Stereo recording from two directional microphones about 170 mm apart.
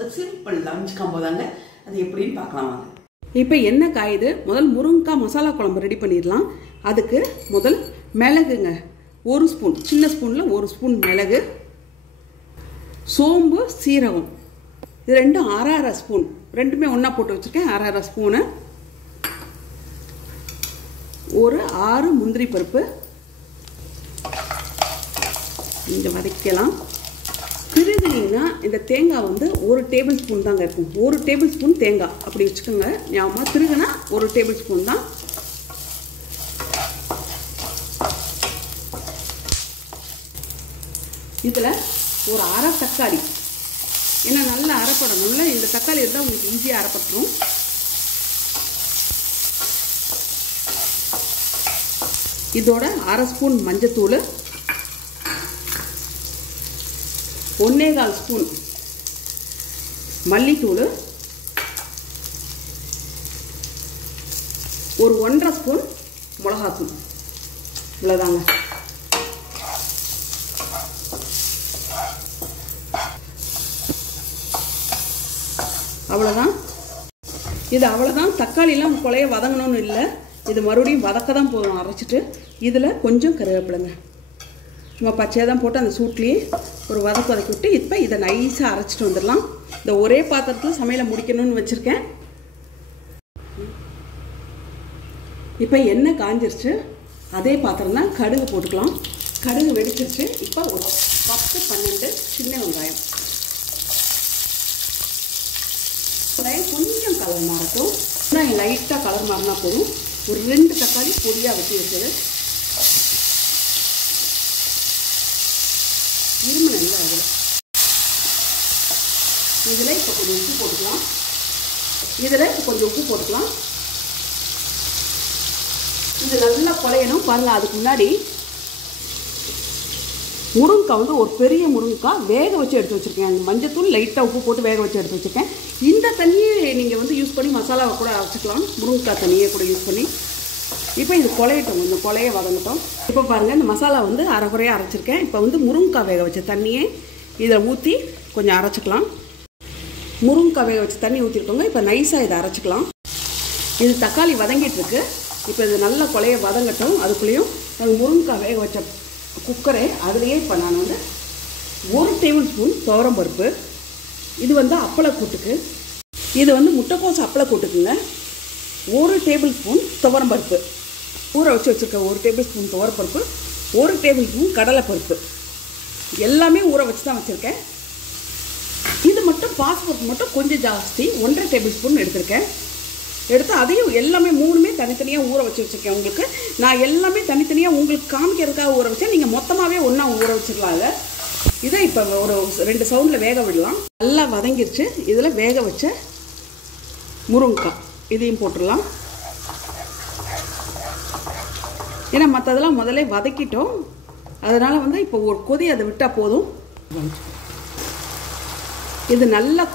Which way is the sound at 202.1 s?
50° left (ahead or behind).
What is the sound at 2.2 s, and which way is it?
Speech, 5° right (ahead or behind).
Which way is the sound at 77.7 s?
60° left (ahead or behind).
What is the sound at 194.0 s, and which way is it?
Speech, 50° left (ahead or behind).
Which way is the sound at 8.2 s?
65° left (ahead or behind).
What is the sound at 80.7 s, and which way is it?
Speech, 60° left (ahead or behind).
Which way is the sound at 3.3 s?
65° left (ahead or behind).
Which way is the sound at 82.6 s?
65° left (ahead or behind).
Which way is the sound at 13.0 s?
60° left (ahead or behind).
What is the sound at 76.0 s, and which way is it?
Stir, 55° left (ahead or behind).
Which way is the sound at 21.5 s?
65° left (ahead or behind).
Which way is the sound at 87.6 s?
60° left (ahead or behind).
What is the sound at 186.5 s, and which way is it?
Speech, 55° left (ahead or behind).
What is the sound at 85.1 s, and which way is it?
Speech, 70° left (ahead or behind).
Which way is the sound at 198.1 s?
50° left (ahead or behind).